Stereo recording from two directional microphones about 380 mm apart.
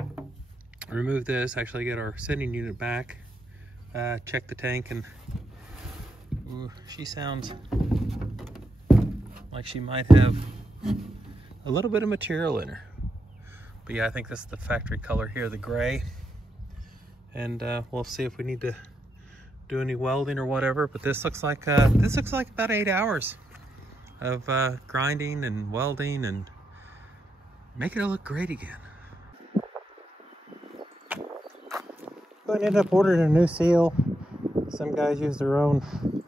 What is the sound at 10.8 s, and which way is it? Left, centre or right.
Wood, centre.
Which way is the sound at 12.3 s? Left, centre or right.
Right.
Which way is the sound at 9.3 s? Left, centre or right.
Centre.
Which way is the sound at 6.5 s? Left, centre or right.
Centre.